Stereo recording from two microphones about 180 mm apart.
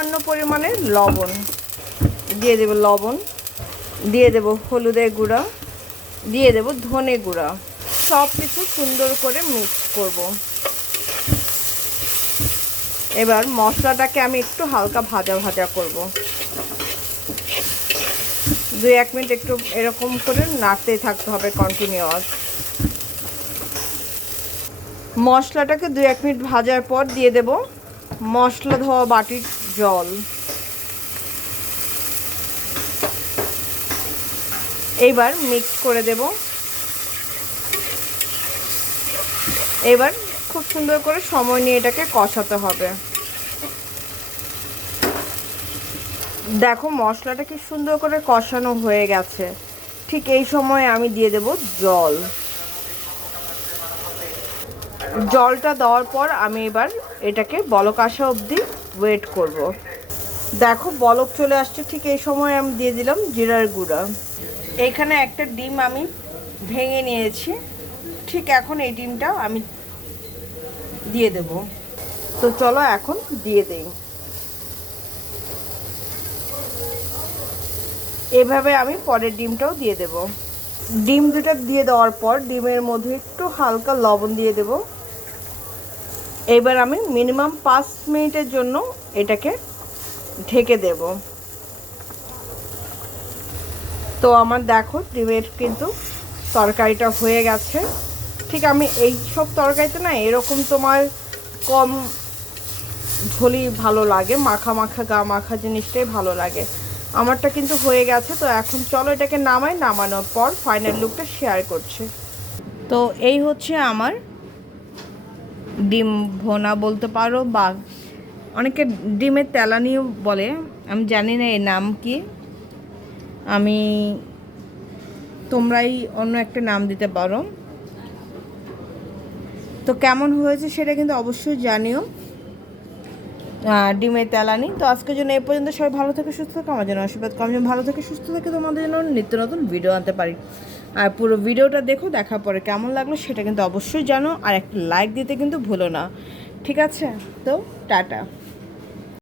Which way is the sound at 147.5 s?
25° right (ahead or behind).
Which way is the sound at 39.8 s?
Centre (ahead or behind).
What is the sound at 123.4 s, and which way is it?
A woman's voice, 5° right (ahead or behind).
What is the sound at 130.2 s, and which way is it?
A woman's voice, 15° right (ahead or behind).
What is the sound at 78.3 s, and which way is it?
Speech, 10° right (ahead or behind).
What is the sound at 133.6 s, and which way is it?
A woman's voice, 5° left (ahead or behind).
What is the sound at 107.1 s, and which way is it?
Speech, 5° right (ahead or behind).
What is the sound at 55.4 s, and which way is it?
Speech, 10° right (ahead or behind).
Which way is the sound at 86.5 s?
5° right (ahead or behind).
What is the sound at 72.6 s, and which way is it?
Speech, 15° right (ahead or behind).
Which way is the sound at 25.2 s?
Centre (ahead or behind).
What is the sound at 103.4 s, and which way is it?
Speech, 10° right (ahead or behind).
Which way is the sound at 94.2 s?
5° right (ahead or behind).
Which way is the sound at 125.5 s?
20° right (ahead or behind).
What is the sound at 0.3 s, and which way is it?
Speech, 5° left (ahead or behind).